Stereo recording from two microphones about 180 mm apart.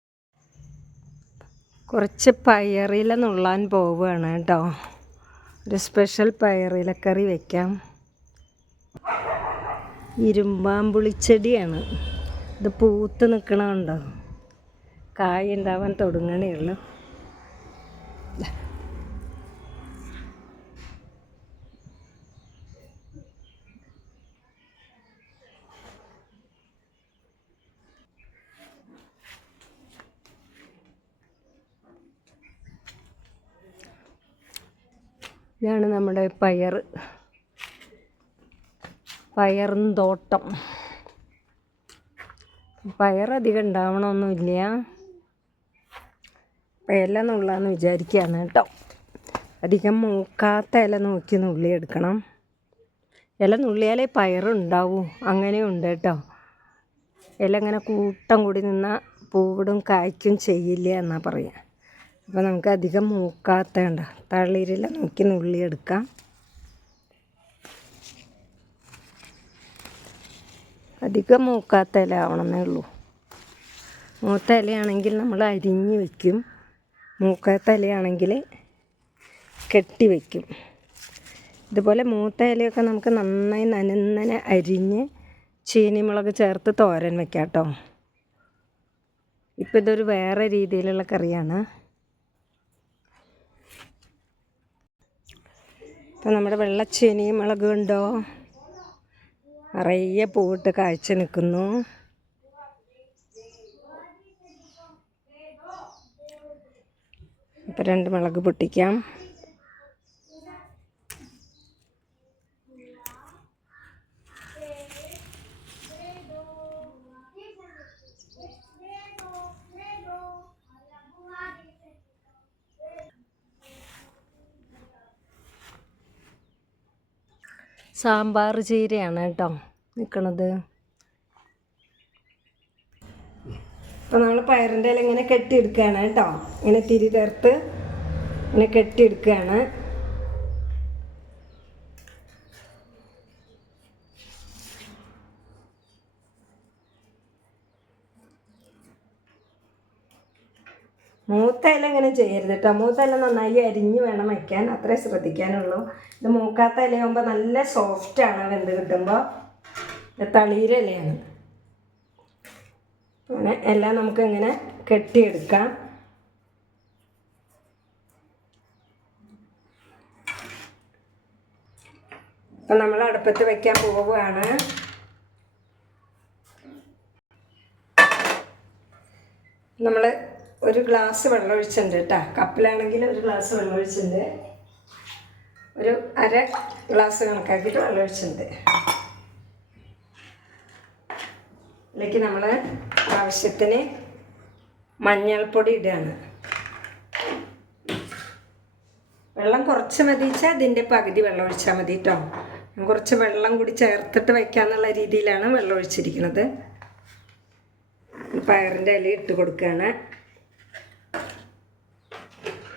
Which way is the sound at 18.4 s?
Centre (ahead or behind).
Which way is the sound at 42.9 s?
10° left (ahead or behind).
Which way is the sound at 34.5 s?
15° left (ahead or behind).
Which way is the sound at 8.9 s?
Centre (ahead or behind).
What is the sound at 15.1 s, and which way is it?
A woman's voice, centre (ahead or behind).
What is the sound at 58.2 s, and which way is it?
A woman's voice, 15° left (ahead or behind).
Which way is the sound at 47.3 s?
10° left (ahead or behind).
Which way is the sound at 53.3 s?
Centre (ahead or behind).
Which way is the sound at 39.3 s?
10° left (ahead or behind).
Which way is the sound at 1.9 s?
Centre (ahead or behind).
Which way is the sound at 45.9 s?
Centre (ahead or behind).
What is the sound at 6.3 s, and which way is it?
A woman's voice, 15° left (ahead or behind).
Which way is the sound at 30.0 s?
20° left (ahead or behind).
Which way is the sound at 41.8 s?
Centre (ahead or behind).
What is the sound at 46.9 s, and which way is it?
Speech, centre (ahead or behind).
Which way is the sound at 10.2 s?
5° left (ahead or behind).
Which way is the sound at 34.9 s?
Centre (ahead or behind).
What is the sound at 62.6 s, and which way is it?
A woman's voice, 15° left (ahead or behind).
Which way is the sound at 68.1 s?
70° left (ahead or behind).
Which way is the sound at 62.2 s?
Centre (ahead or behind).